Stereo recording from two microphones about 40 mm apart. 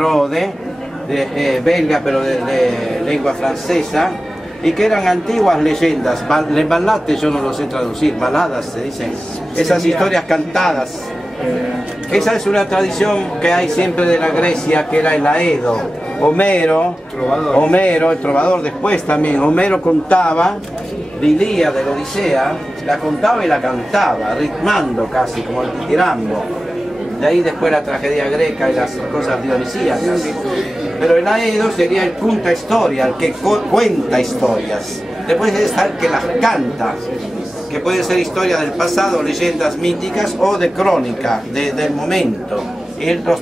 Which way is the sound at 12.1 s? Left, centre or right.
Centre.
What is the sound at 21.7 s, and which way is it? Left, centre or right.
A man's voice, centre.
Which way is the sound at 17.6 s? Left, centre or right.
Left.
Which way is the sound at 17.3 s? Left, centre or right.
Centre.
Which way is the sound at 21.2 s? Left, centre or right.
Centre.